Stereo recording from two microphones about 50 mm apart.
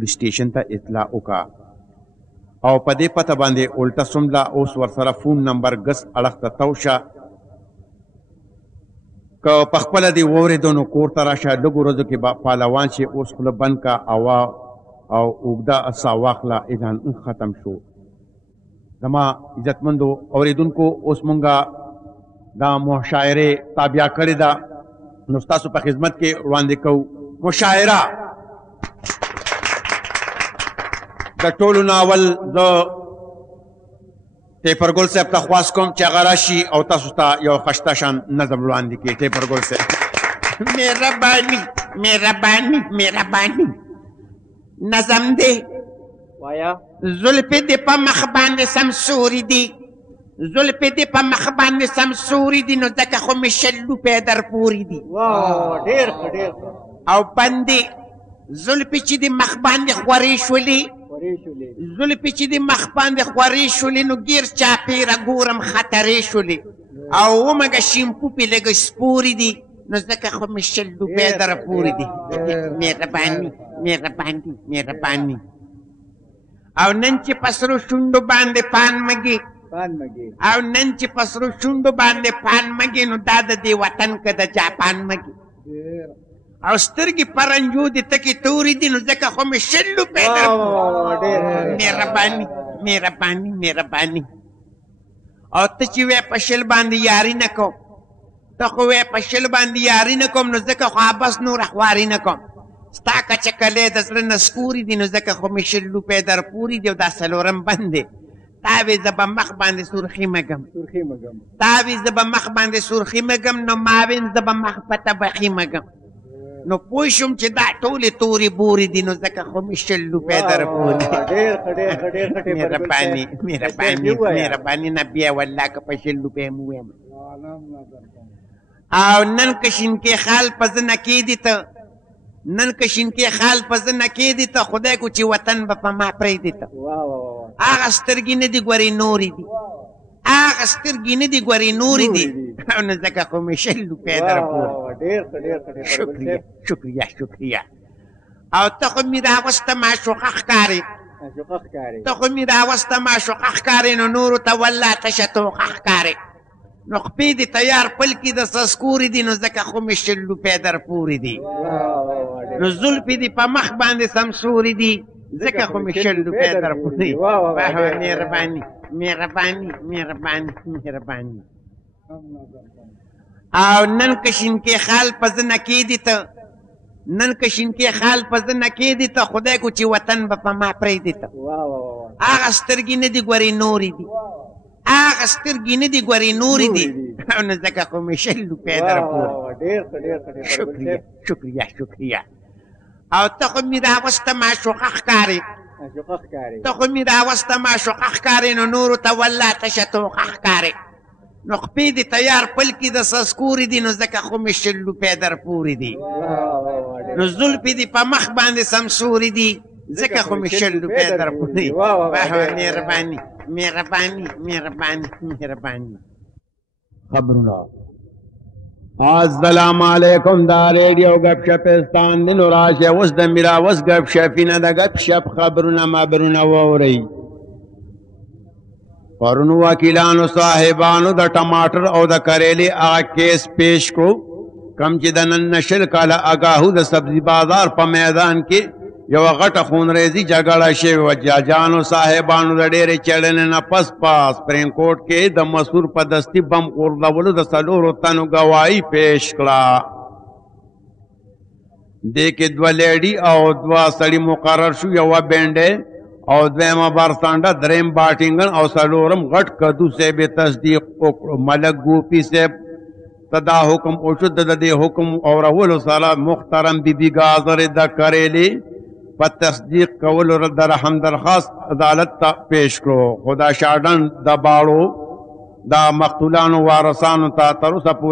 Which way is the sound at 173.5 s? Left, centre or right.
Right.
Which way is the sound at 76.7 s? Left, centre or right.
Right.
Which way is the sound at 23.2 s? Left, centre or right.
Right.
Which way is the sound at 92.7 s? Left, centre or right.
Right.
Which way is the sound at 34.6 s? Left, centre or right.
Right.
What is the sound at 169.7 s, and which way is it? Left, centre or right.
A man's voice, right.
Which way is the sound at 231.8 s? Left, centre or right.
Centre.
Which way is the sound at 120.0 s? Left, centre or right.
Right.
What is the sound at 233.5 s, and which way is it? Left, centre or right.
A man's voice, centre.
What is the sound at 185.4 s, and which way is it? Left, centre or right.
A man's voice, right.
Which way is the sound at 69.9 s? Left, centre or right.
Right.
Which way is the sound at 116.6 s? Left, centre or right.
Right.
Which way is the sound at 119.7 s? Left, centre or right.
Right.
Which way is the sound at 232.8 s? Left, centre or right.
Centre.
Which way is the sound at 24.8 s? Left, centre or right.
Right.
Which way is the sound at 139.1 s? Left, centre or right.
Right.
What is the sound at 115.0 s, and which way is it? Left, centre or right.
A man's voice, right.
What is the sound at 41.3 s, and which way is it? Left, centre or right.
A man's voice, right.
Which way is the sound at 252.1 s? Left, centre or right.
Centre.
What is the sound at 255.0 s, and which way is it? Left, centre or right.
A man's voice, centre.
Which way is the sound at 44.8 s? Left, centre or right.
Right.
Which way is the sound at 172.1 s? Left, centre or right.
Centre.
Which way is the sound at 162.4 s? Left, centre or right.
Right.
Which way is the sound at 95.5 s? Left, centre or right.
Right.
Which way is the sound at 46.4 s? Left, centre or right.
Right.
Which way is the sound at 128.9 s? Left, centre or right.
Right.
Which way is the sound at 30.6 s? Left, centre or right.
Right.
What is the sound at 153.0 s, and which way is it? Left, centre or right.
A man's voice, right.